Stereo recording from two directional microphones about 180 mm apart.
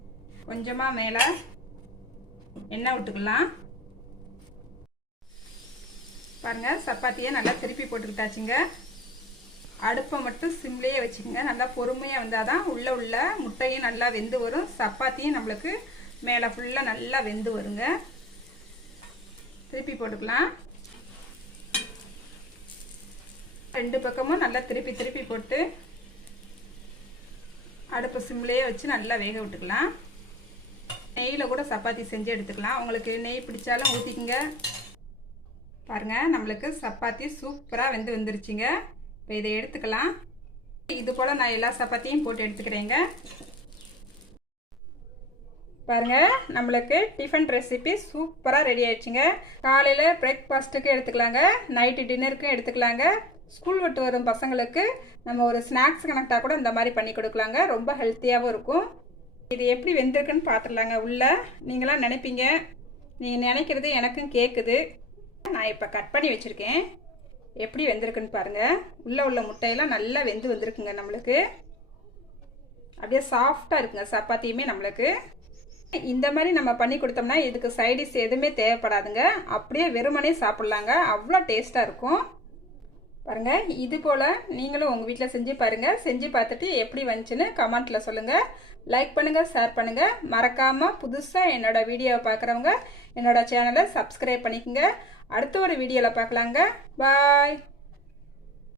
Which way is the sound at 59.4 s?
30° left (ahead or behind).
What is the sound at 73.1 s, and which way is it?
A woman's voice, 30° left (ahead or behind).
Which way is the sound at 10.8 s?
15° left (ahead or behind).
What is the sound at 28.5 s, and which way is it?
A woman's voice, 15° left (ahead or behind).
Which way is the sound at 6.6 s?
20° left (ahead or behind).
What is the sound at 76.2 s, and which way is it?
A woman's voice, 15° left (ahead or behind).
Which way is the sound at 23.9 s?
15° left (ahead or behind).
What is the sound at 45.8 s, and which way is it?
A woman's voice, 25° left (ahead or behind).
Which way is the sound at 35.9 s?
10° left (ahead or behind).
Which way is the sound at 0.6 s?
25° left (ahead or behind).